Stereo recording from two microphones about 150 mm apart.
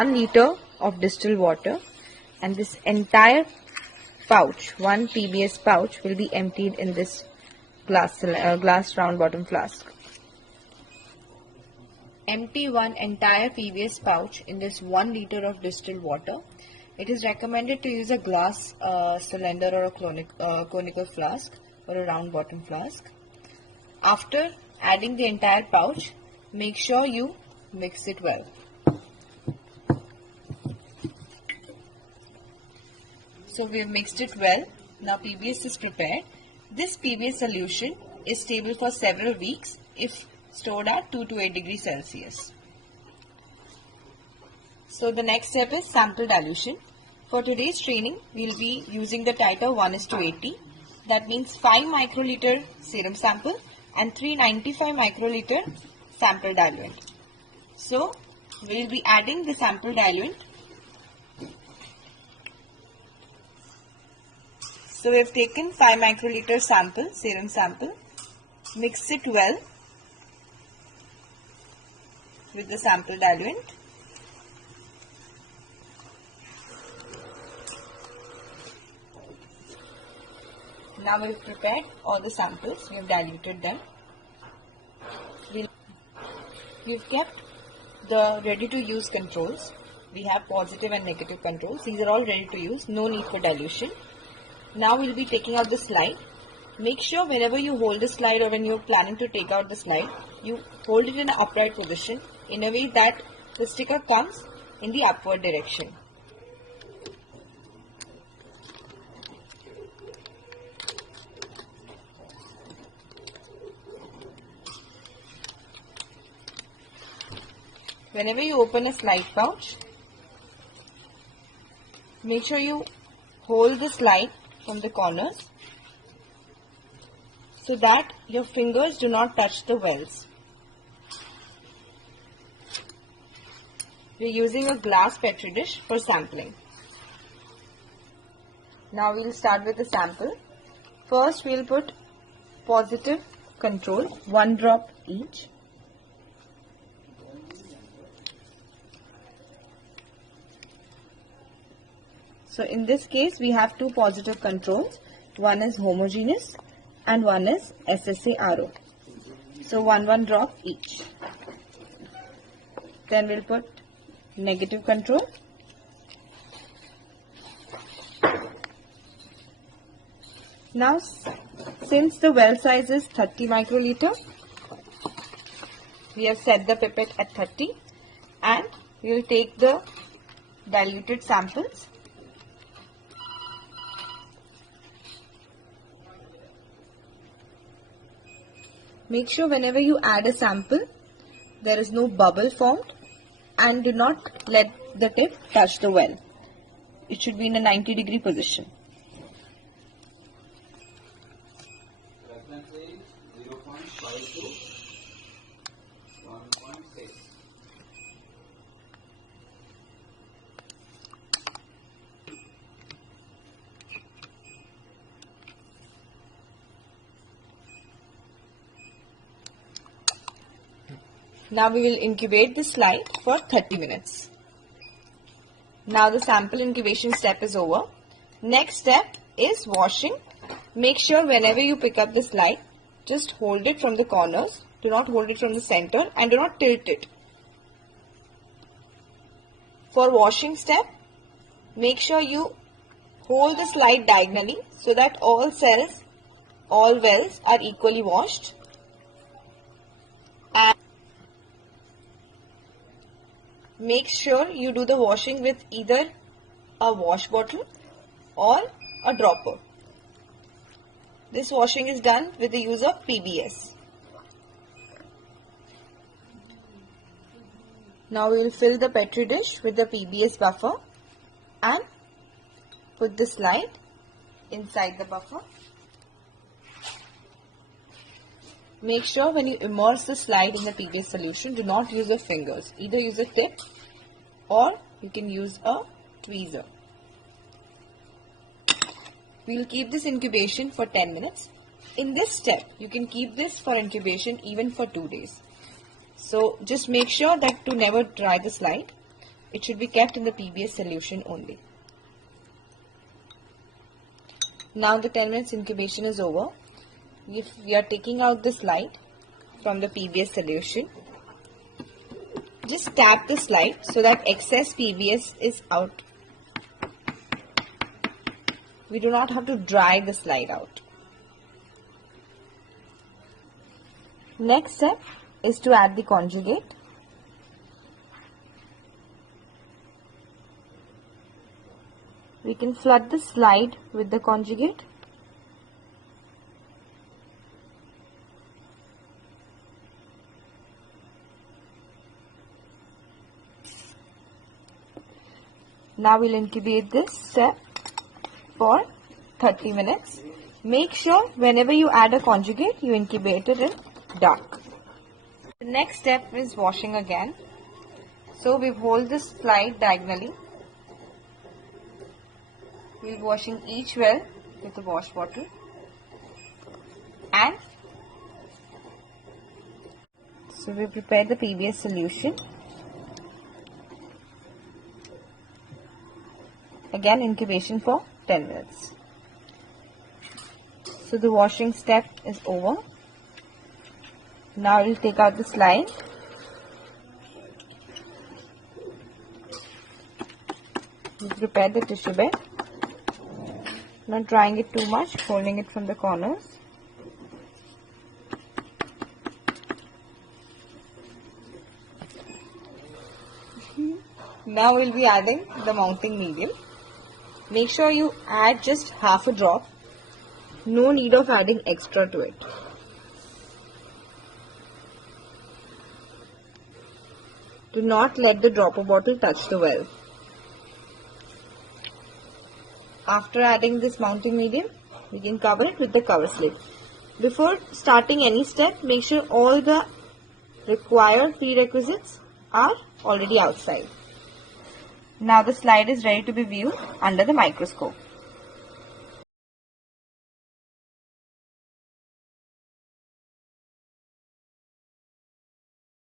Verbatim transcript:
one liter of distilled water, and this entire pouch, one P B S pouch, will be emptied in this glass, uh, glass round bottom flask. Empty one entire P B S pouch in this one liter of distilled water. It is recommended to use a glass uh, cylinder or a conic, uh, conical flask or a round bottom flask. After adding the entire pouch, make sure you mix it well. So we have mixed it well. Now P B S is prepared. This P B S solution is stable for several weeks if stored at two to eight degrees Celsius. So the next step is sample dilution. For today's training, we will be using the titer one is to eighty. That means five microliter serum sample and three hundred ninety-five microliter sample diluent. So we will be adding the sample diluent. So we have taken five microliter sample, serum sample. Mix it well with the sample diluent. Now we have prepared all the samples, we have diluted them. We have kept the ready to use controls. We have positive and negative controls. These are all ready to use, no need for dilution. Now we will be taking out the slide. Make sure whenever you hold the slide or when you are planning to take out the slide, you hold it in an upright position in a way that the sticker comes in the upward direction. Whenever you open a slide pouch, make sure you hold the slide from the corners so that your fingers do not touch the wells. We are using a glass petri dish for sampling. Now we will start with the sample. First we will put positive control, one drop each. So in this case we have two positive controls, one is homogeneous and one is S S A R O. So one one drop each. Then we'll put negative control. Now since the well size is thirty microliter, we have set the pipette at thirty and we will take the diluted samples. Make sure whenever you add a sample, there is no bubble formed and do not let the tip touch the well. It should be in a ninety degree position. Now we will incubate the slide for thirty minutes. Now the sample incubation step is over. Next step is washing. Make sure whenever you pick up the slide, just hold it from the corners. Do not hold it from the center and do not tilt it. For washing step, make sure you hold the slide diagonally so that all cells, all wells are equally washed. And make sure you do the washing with either a wash bottle or a dropper. This washing is done with the use of P B S. Now we will fill the petri dish with the P B S buffer and put the slide inside the buffer. Make sure when you immerse the slide in the P B S solution, do not use your fingers. Either use a tip or you can use a tweezer. We will keep this incubation for ten minutes. In this step, you can keep this for incubation even for two days. So just make sure that to never dry the slide, it should be kept in the P B S solution only. Now the ten minutes incubation is over. If we are taking out the slide from the P B S solution, just tap the slide so that excess P B S is out. We do not have to dry the slide out. Next step is to add the conjugate. We can flood the slide with the conjugate. Now we'll incubate this step for thirty minutes. Make sure whenever you add a conjugate, you incubate it in dark. The next step is washing again. So we hold this slide diagonally. We'll be washing each well with a wash bottle and so we prepare the P B S solution. Again incubation for ten minutes. So the washing step is over. Now we'll take out the slide. We'll prepare the tissue bed. Not drying it too much, holding it from the corners. Now we'll be adding the mounting medium. Make sure you add just half a drop. No need of adding extra to it. Do not let the dropper bottle touch the well. After adding this mounting medium, we can cover it with the cover slip. Before starting any step, make sure all the required prerequisites are already outside. Now the slide is ready to be viewed under the microscope.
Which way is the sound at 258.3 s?
40° right (ahead or behind).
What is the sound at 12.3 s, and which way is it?
Speech, 55° left (ahead or behind).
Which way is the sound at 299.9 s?
40° right (ahead or behind).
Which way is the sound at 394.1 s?
20° right (ahead or behind).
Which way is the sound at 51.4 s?
45° left (ahead or behind).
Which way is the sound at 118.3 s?
40° left (ahead or behind).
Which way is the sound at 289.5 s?
35° right (ahead or behind).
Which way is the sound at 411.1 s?
20° right (ahead or behind).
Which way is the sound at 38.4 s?
50° left (ahead or behind).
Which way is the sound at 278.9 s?
30° right (ahead or behind).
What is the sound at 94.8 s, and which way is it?
A woman's voice, 40° left (ahead or behind).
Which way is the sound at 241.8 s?
40° right (ahead or behind).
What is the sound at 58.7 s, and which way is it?
A woman's voice, 50° left (ahead or behind).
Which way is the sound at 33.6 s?
50° left (ahead or behind).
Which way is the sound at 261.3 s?
45° right (ahead or behind).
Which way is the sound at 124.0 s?
35° left (ahead or behind).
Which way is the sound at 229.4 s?
30° right (ahead or behind).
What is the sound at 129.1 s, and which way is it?
A woman's voice, 35° left (ahead or behind).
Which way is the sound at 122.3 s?
35° left (ahead or behind).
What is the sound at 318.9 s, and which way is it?
A woman's voice, 35° right (ahead or behind).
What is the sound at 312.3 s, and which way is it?
A woman's voice, 35° right (ahead or behind).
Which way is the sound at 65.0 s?
50° left (ahead or behind).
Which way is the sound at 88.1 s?
45° left (ahead or behind).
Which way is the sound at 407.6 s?
25° right (ahead or behind).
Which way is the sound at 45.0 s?
45° left (ahead or behind).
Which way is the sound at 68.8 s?
50° left (ahead or behind).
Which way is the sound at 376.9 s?
20° right (ahead or behind).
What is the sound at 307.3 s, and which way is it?
A woman's voice, 30° right (ahead or behind).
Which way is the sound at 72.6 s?
50° left (ahead or behind).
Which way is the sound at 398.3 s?
15° left (ahead or behind).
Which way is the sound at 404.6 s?
25° right (ahead or behind).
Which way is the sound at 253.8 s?
45° right (ahead or behind).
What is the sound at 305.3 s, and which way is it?
A woman's voice, 25° right (ahead or behind).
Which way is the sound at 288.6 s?
Centre (ahead or behind).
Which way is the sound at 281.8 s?
35° right (ahead or behind).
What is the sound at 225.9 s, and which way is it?
A woman's voice, 30° right (ahead or behind).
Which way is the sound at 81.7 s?
40° left (ahead or behind).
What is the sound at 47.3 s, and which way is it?
A woman's voice, 40° left (ahead or behind).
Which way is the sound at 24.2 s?
55° left (ahead or behind).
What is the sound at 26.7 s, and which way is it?
A woman's voice, 50° left (ahead or behind).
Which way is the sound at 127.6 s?
40° left (ahead or behind).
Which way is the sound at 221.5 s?
35° right (ahead or behind).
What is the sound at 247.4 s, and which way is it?
A woman's voice, 40° right (ahead or behind).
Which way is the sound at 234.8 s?
30° right (ahead or behind).